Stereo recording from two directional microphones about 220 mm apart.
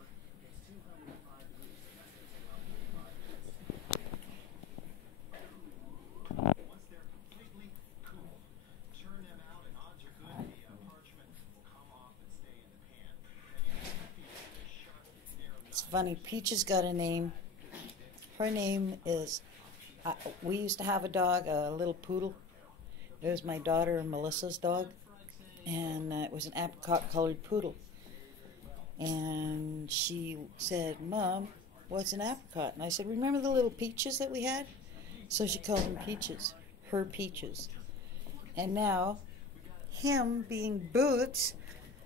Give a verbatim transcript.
It's funny, Peaches got a name. Her name is, uh, we used to have a dog, a little poodle. It was my daughter Melissa's dog, and uh, it was an apricot-colored poodle. And she said, "Mom, what's an apricot?" And I said, "Remember the little Peaches that we had?" So she called them Peaches, her Peaches. And now, him being Boots,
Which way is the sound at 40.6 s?
45° right (ahead or behind).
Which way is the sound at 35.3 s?
15° right (ahead or behind).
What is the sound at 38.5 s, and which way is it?
A woman's voice, 10° right (ahead or behind).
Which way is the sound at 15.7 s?
15° right (ahead or behind).